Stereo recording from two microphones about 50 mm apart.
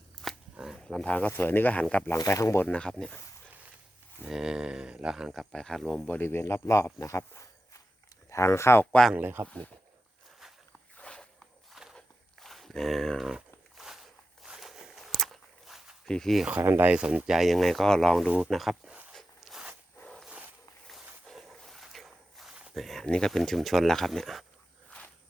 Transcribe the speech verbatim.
ลำธารก็สวยนี่ก็หันกลับหลังไปข้างบนนะครับเนี่ยแล้วหันกลับไปคาดรวมบริเวณรอบๆนะครับทางเข้ากว้างเลยครับเนี่ยพี่ๆท่านใดสนใจยังไงก็ลองดูนะครับอันนี้ก็เป็นชุมชนแล้วครับเนี่ย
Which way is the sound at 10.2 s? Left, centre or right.
Centre.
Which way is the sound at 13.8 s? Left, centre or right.
Centre.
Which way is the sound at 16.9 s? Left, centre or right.
Right.